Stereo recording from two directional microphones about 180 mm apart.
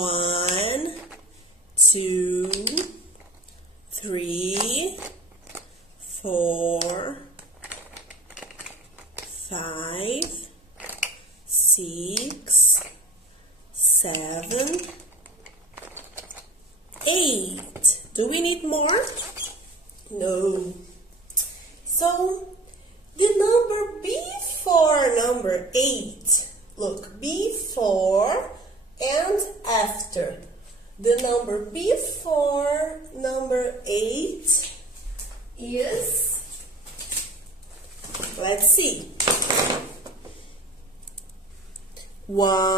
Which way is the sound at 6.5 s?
30° left (ahead or behind).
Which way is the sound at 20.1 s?
25° left (ahead or behind).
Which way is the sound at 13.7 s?
30° left (ahead or behind).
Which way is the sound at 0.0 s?
30° left (ahead or behind).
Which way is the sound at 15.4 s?
10° right (ahead or behind).